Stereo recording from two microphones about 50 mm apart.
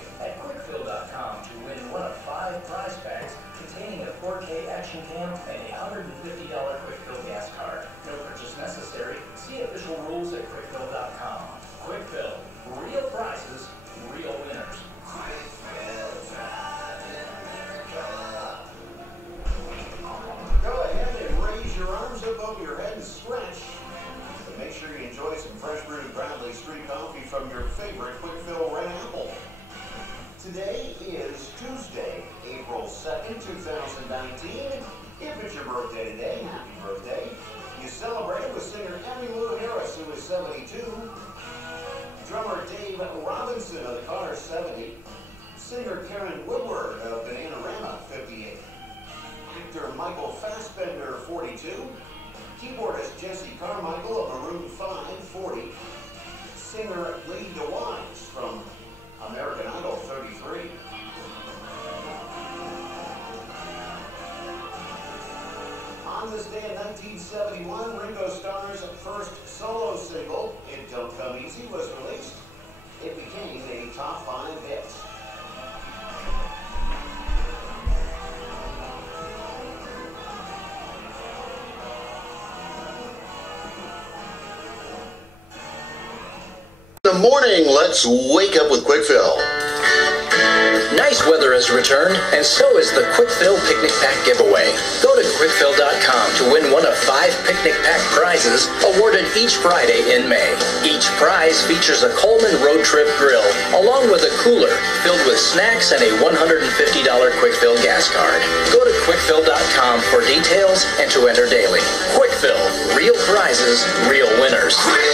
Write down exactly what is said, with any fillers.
at quickfill dot com to win one of five prize packs containing a four K action cam and a one hundred fifty dollar Quickfill gas card. No purchase necessary. See official rules at quickfill dot com. Quickfill. Real prizes, real winners. Quickfill Drive in America. Go ahead and raise your arms above your head and stretch. But make sure you enjoy some fresh brewed Bradley Street coffee from your favorite Quickfill Red Apple. Today is Tuesday, April second, two thousand nineteen. If it's your birthday today, happy birthday. You celebrate with singer Emmylou Harris, who is seventy-two. Drummer Dave Robinson of the Cars, seventy. Singer Karen Woodward of Bananarama, fifty-eight. Actor Michael Fassbender, forty-two. Keyboardist Jesse Carmichael of Maroon five, forty. Singer Lee DeWise from American Idol, thirty-three. On this day in nineteen seventy-one, Ringo Starr's first solo single, It Don't Come Easy, was released. It became a top five hit. In the morning, let's wake up with Quickfill. Nice weather has returned, and so is the Quickfill Picnic Pack giveaway. Go to quickfill dot com to win one of five Picnic Pack prizes awarded each Friday in May. Each prize features a Coleman Road Trip grill, along with a cooler filled with snacks and a one hundred fifty dollar Quickfill gas card. Go to quickfill dot com for details and to enter daily. Quickfill, real prizes, real winners.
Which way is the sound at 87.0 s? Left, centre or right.
Centre.